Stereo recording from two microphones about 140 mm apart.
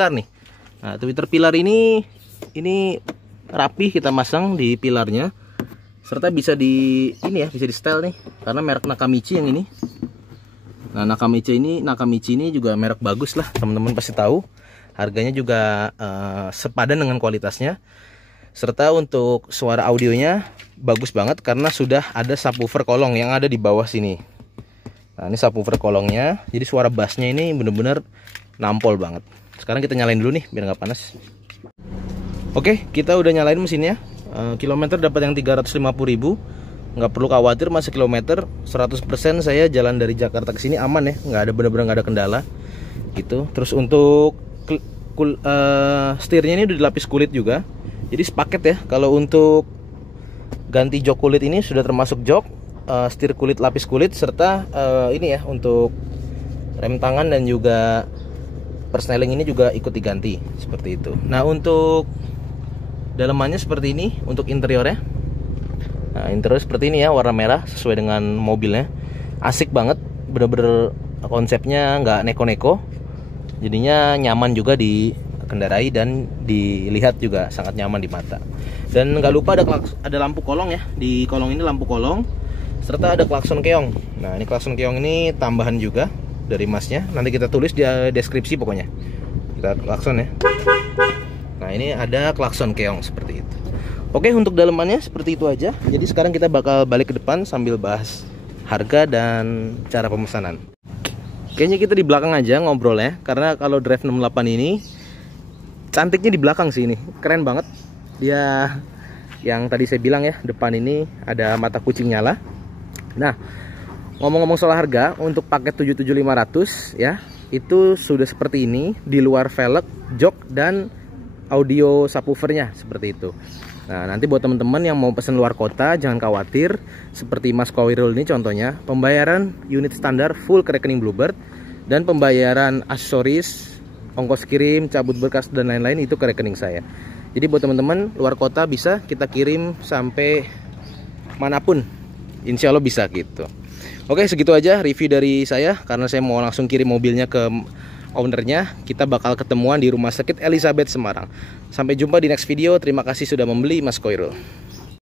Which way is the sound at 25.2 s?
10° right (ahead or behind).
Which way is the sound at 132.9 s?
30° right (ahead or behind).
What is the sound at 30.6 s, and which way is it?
Speech, 10° right (ahead or behind).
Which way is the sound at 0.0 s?
Centre (ahead or behind).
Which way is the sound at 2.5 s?
10° right (ahead or behind).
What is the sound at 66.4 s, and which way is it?
Speech, 10° left (ahead or behind).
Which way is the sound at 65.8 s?
10° left (ahead or behind).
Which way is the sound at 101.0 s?
15° right (ahead or behind).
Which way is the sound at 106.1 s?
20° right (ahead or behind).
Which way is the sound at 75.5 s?
5° left (ahead or behind).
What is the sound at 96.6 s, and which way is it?
Speech, 5° right (ahead or behind).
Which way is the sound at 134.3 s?
20° right (ahead or behind).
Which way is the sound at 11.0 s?
40° right (ahead or behind).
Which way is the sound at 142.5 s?
5° left (ahead or behind).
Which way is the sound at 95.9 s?
30° right (ahead or behind).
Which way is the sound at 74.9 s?
30° left (ahead or behind).